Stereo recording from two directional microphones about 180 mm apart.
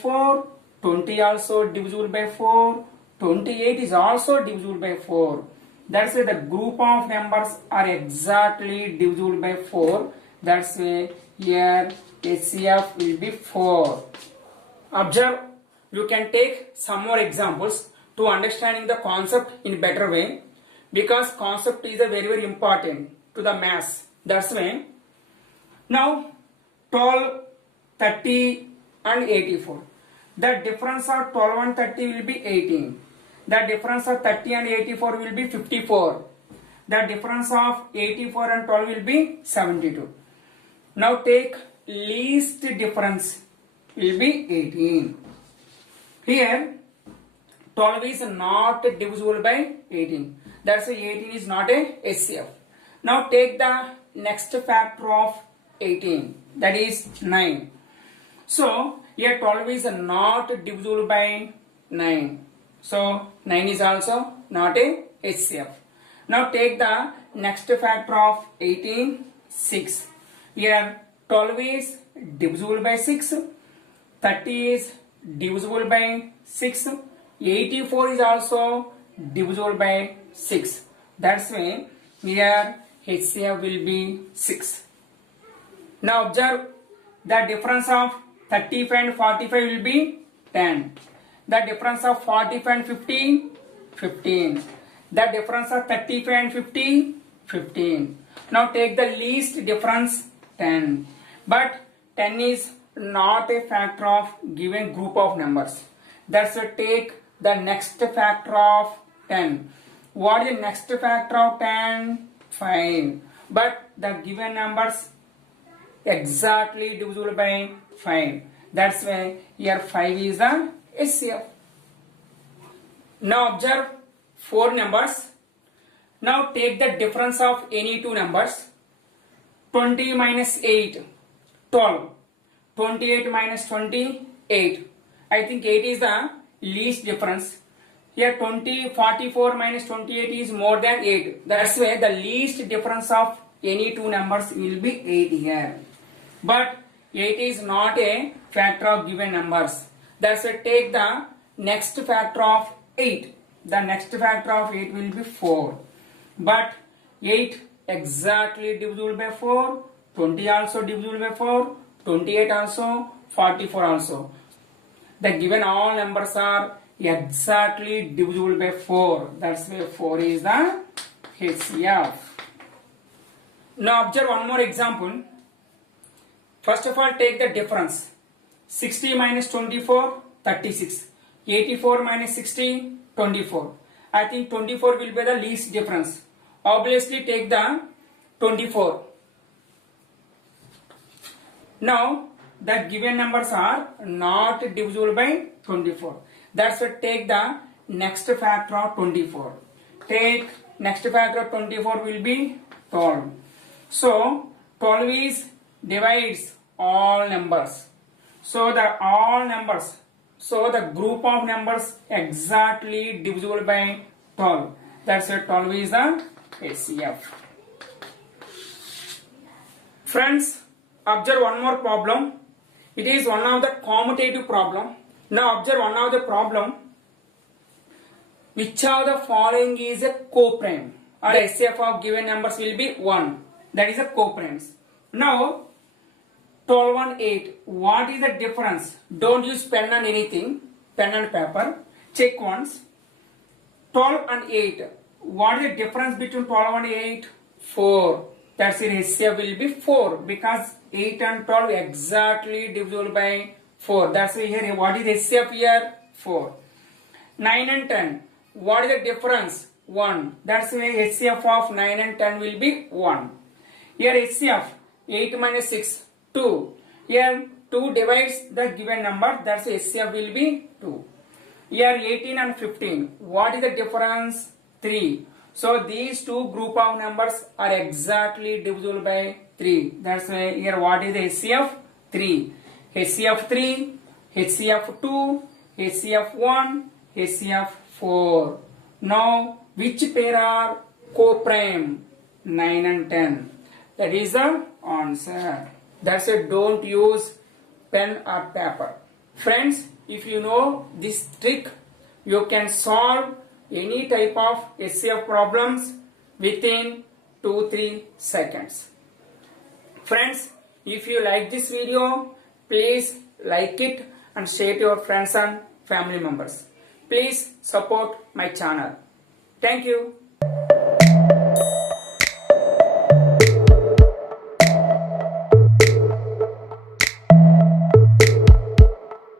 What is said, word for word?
four, twenty also divisible by four, twenty-eight is also divisible by four. That's why the group of numbers are exactly divisible by four. That's why here H C F will be four. Observe, you can take some more examples to understanding the concept in better way, because concept is a very very important to the maths. That's why now twelve, thirty and eighty-four. The difference of twelve and thirty will be eighteen. The difference of thirty and eighty-four will be fifty-four. The difference of eighty-four and twelve will be seventy-two. Now take least difference will be eighteen. Here twelve is not divisible by eighteen. That's why eighteen is not a H C F. Now take the next factor of eighteen, that is nine. So here twelve is not divisible by nine. So nine is also not a H C F. Now take the next factor of eighteen, six. Here twelve is divisible by six, thirty is divisible by six, eighty-four is also divisible by six. That's why here H C F will be six. Now observe, the difference of thirty-five and forty-five will be ten. The difference of forty-five and fifty, fifteen. The difference of thirty-five and fifty, fifteen. Now take the least difference, ten. But ten is not a factor of given group of numbers. That's why take the next factor of ten. What is the next factor of ten? five. But the given numbers exactly divisible by five. That's why here five is the H C F. Now observe four numbers. Now take the difference of any two numbers. twenty minus eight, twelve. twenty-eight minus twenty, eight. I think eight is the least difference. Here twenty, forty-four minus twenty-eight is more than eight. That's why the least difference of any two numbers will be eight here. But eight is not a factor of given numbers. That's why take the next factor of eight. The next factor of eight will be four. But eight exactly divisible by four, twenty also divisible by four, twenty-eight also, forty-four also. The given all numbers are exactly divisible by four. That's why four is the H C F. Now observe one more example. First of all, take the difference. sixty minus twenty-four, thirty-six. eighty-four minus sixty, twenty-four. I think twenty-four will be the least difference. Obviously take the twenty-four. Now the given numbers are not divisible by twenty-four. That's why take the next factor of twenty-four. Take next factor of twenty-four will be twelve. So twelve is divides all numbers. So the all numbers. So the group of numbers exactly divisible by twelve. That's why twelve is the H C F. Friends, observe one more problem. It is one of the commutative problem. Now observe one of the problem. Which of the following is a coprime? Or the H C F of given numbers will be one. That is a coprimes. Now twelve and eight. What is the difference? Don't use pen and anything. Pen and paper. Check once. twelve and eight. What is the difference between twelve and eight? four. That's in H C F will be four because eight and twelve exactly divisible by four. That's why here what is H C F here? four. nine and ten. What is the difference? one. That's why H C F of nine and ten will be one. Here H C F eight minus six, two. Here two divides the given number. That's why H C F will be two. Here eighteen and fifteen. What is the difference? three. So these two group of numbers are exactly divisible by three. That's why here what is the H C F? three. H C F three, H C F two, H C F one, H C F four. Now which pair are coprime? nine and ten. That is the answer. That's why don't use pen or paper. Friends, if you know this trick, you can solve any type of H C F problems within two to three seconds. Friends, if you like this video, please like it and share to your friends and family members. Please support my channel. Thank you.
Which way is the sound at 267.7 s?
25° right (ahead or behind).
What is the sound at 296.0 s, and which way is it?
Speech, 20° right (ahead or behind).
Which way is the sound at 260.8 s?
15° right (ahead or behind).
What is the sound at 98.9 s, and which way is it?
Speech, 15° right (ahead or behind).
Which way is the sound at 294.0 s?
25° right (ahead or behind).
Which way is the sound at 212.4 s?
25° right (ahead or behind).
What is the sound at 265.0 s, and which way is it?
Speech, 25° right (ahead or behind).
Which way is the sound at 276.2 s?
10° right (ahead or behind).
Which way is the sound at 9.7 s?
20° right (ahead or behind).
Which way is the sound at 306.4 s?
25° right (ahead or behind).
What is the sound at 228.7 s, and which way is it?
Speech, 30° right (ahead or behind).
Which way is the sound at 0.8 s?
20° right (ahead or behind).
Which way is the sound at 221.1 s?
15° right (ahead or behind).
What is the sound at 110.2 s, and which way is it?
Speech, 10° right (ahead or behind).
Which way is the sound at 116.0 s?
15° right (ahead or behind).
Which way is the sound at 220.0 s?
15° right (ahead or behind).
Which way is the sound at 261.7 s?
30° right (ahead or behind).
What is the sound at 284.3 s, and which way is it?
Speech, 20° right (ahead or behind).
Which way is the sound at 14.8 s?
20° right (ahead or behind).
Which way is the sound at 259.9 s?
25° right (ahead or behind).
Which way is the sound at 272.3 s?
10° right (ahead or behind).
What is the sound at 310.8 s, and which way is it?
A woman's voice, 15° right (ahead or behind).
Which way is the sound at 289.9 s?
25° right (ahead or behind).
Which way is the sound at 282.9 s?
15° right (ahead or behind).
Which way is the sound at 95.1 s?
15° right (ahead or behind).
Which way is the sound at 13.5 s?
10° right (ahead or behind).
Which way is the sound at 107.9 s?
10° right (ahead or behind).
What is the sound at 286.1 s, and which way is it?
Speech, 20° right (ahead or behind).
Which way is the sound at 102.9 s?
20° right (ahead or behind).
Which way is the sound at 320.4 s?
Centre (ahead or behind).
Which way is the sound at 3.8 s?
25° right (ahead or behind).